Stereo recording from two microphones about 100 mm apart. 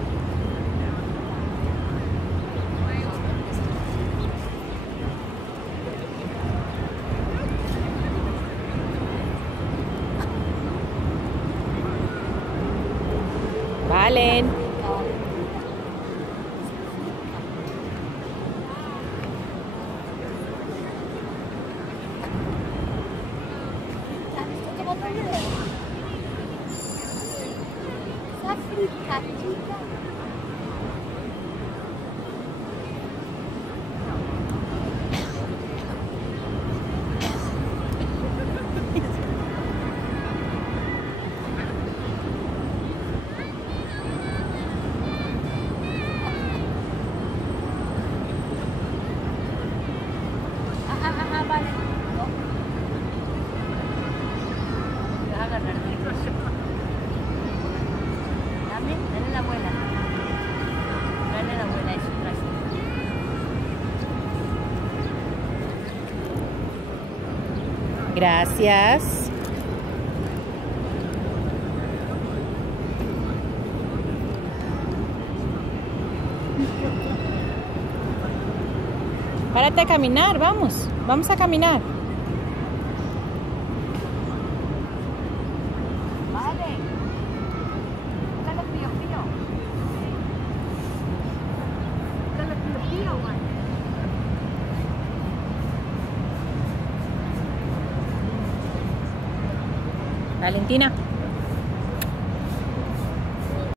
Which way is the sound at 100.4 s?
45° right (ahead or behind).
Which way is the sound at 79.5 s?
65° right (ahead or behind).